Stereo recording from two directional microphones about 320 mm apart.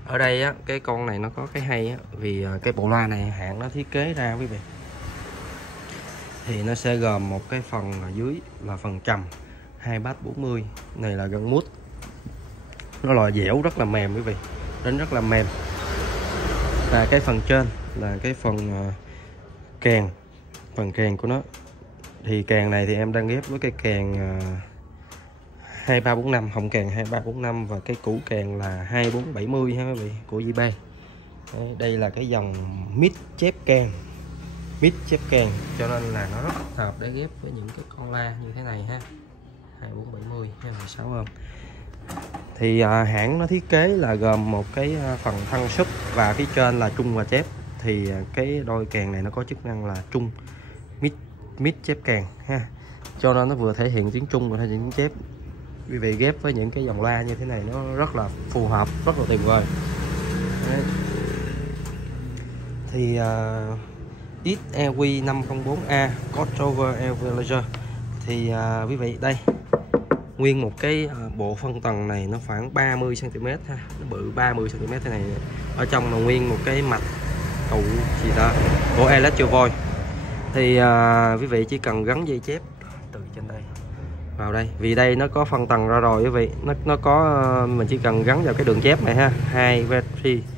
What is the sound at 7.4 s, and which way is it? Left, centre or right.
Speech, centre.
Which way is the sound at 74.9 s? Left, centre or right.
Centre.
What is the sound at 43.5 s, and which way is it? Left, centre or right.
Speech, centre.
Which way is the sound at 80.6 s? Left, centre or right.
Centre.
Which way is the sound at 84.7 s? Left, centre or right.
Centre.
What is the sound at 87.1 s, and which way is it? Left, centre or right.
Speech, centre.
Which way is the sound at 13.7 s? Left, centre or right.
Centre.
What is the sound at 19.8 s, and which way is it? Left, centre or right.
A man's voice, centre.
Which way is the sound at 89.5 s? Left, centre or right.
Centre.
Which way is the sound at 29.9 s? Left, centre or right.
Centre.